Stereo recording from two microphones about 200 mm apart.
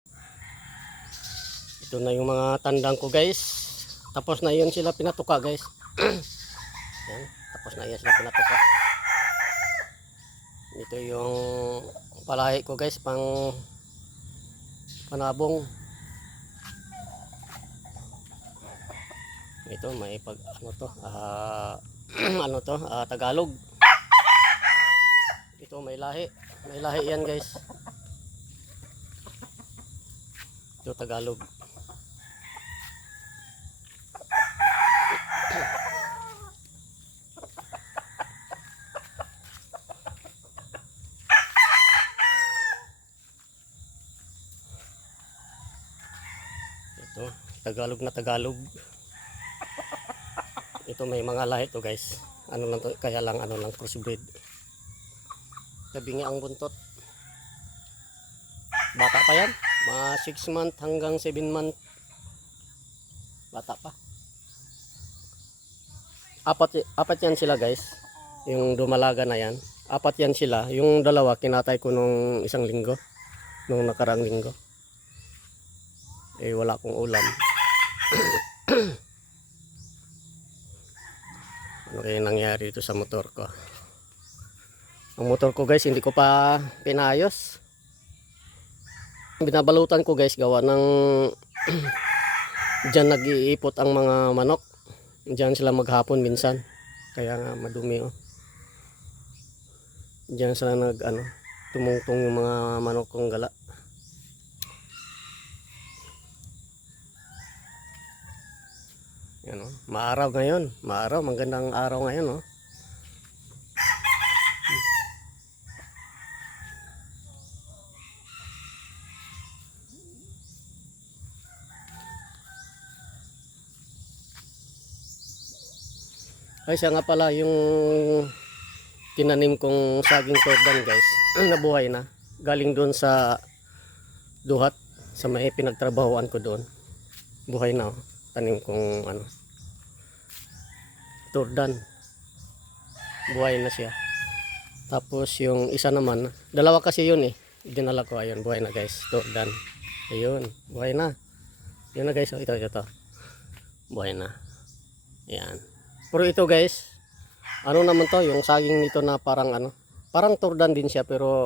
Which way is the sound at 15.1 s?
Centre (ahead or behind).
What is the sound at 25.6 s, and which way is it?
Speech, 5° left (ahead or behind).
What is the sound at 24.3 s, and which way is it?
Chicken, 50° right (ahead or behind).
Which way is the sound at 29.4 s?
45° right (ahead or behind).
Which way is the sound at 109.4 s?
5° left (ahead or behind).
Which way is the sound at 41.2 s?
15° left (ahead or behind).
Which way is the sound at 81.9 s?
15° left (ahead or behind).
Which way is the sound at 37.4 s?
10° left (ahead or behind).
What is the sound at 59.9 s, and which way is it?
Speech, centre (ahead or behind).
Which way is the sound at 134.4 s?
25° left (ahead or behind).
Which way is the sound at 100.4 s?
20° left (ahead or behind).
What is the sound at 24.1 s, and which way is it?
Chicken, 25° right (ahead or behind).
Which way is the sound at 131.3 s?
15° left (ahead or behind).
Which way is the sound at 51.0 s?
5° left (ahead or behind).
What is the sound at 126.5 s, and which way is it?
Speech, 20° left (ahead or behind).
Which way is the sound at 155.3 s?
10° left (ahead or behind).